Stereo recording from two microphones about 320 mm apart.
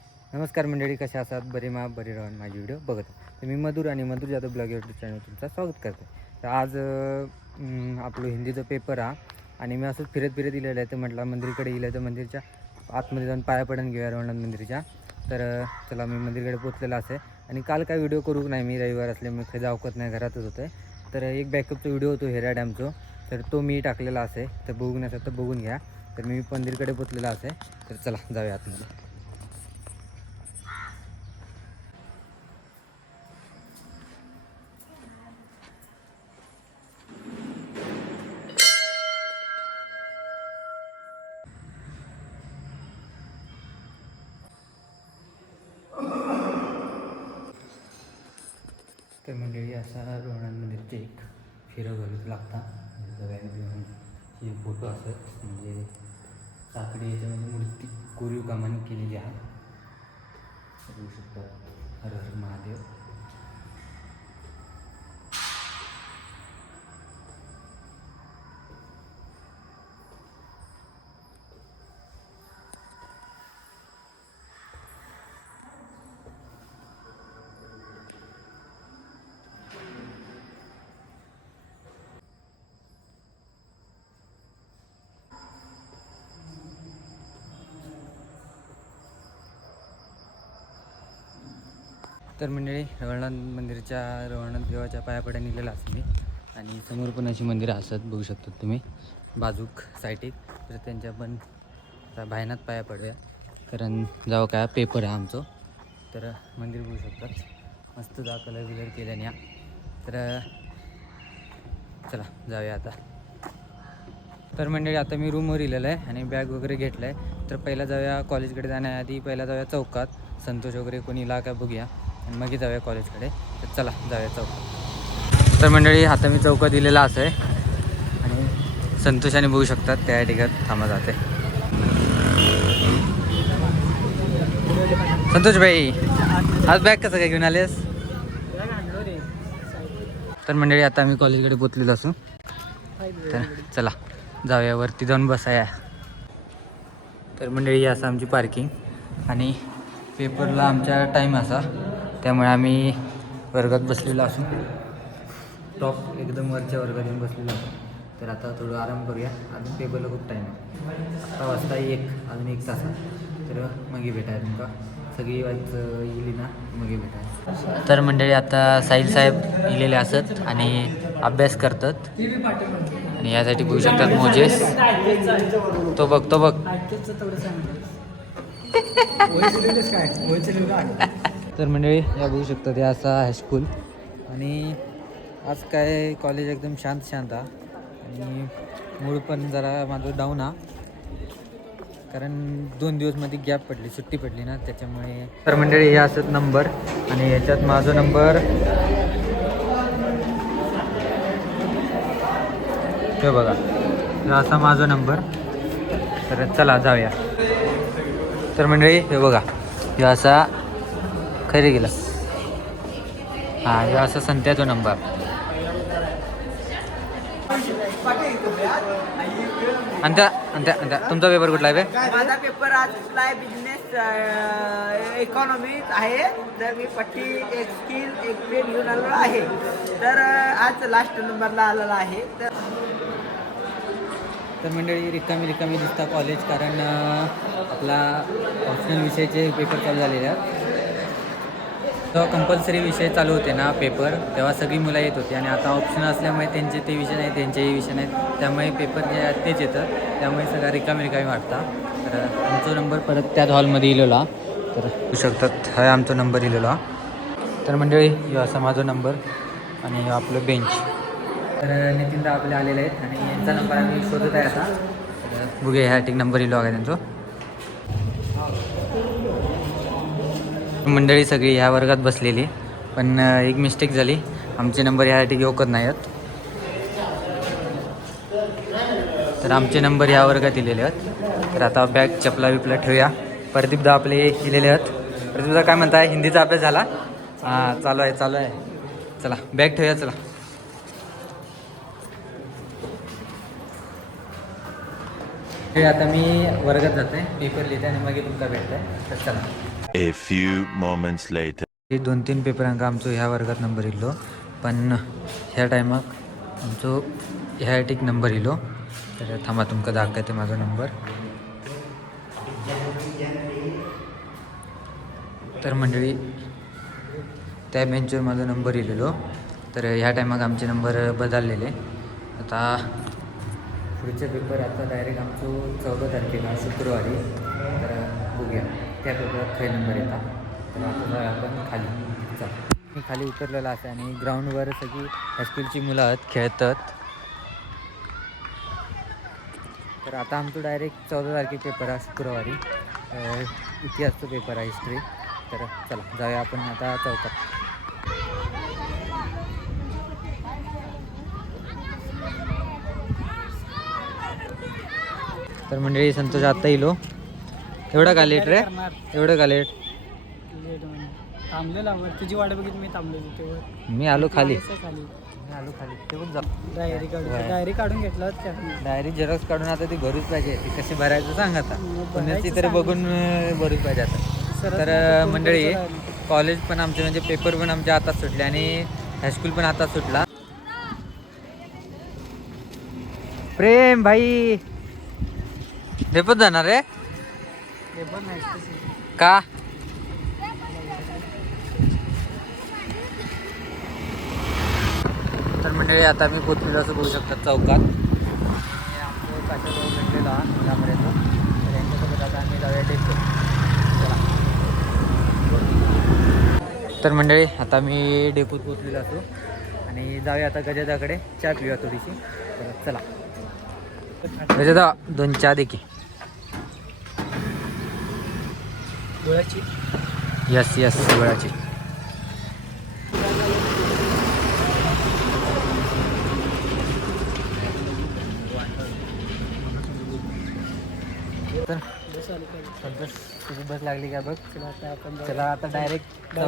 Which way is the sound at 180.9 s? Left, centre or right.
Centre.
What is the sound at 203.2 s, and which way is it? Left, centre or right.
A man's voice, centre.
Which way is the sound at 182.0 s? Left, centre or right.
Centre.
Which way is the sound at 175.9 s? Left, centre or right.
Centre.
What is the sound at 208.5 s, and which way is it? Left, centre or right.
Speech, centre.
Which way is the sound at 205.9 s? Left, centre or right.
Centre.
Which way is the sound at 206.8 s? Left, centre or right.
Centre.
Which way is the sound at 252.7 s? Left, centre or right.
Centre.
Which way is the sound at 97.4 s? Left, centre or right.
Centre.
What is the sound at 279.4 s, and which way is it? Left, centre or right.
A man's voice, centre.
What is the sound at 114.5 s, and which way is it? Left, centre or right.
Speech, centre.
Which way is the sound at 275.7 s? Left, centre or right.
Centre.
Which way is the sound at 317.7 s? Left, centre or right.
Centre.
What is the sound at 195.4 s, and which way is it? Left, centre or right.
A man's voice, centre.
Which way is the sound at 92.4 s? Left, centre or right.
Centre.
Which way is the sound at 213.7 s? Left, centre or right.
Centre.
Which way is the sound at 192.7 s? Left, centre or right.
Centre.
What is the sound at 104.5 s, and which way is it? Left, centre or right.
Speech, centre.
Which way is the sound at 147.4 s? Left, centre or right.
Centre.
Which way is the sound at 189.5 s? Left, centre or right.
Centre.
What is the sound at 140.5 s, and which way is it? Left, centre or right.
A man's voice, centre.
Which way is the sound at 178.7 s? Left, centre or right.
Centre.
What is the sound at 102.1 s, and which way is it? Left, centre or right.
Speech, centre.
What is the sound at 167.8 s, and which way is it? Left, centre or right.
A man's voice, centre.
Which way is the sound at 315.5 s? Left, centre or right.
Centre.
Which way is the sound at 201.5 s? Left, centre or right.
Centre.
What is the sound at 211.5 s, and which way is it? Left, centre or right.
Speech, centre.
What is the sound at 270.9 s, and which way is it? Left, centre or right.
A man's voice, centre.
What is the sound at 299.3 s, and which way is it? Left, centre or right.
Speech, centre.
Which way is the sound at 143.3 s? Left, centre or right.
Centre.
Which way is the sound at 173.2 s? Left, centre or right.
Centre.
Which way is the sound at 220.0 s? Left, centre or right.
Centre.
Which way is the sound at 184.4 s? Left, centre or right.
Centre.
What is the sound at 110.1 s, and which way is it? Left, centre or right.
Speech, centre.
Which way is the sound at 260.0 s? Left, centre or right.
Centre.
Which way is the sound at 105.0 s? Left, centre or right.
Centre.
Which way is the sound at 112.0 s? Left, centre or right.
Centre.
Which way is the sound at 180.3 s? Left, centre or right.
Right.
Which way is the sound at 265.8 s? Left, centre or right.
Centre.